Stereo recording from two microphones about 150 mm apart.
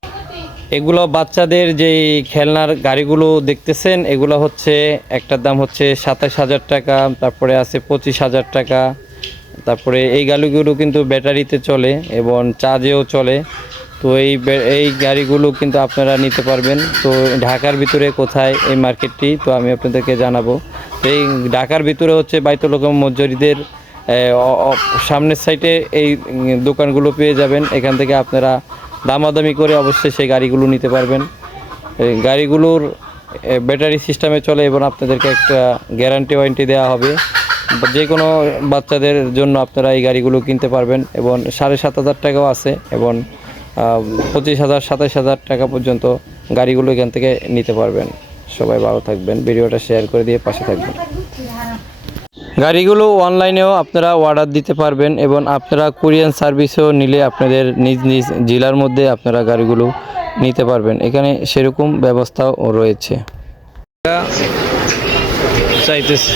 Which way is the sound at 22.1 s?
5° left (ahead or behind).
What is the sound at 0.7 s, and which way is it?
A man's voice, 10° left (ahead or behind).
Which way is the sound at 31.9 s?
10° left (ahead or behind).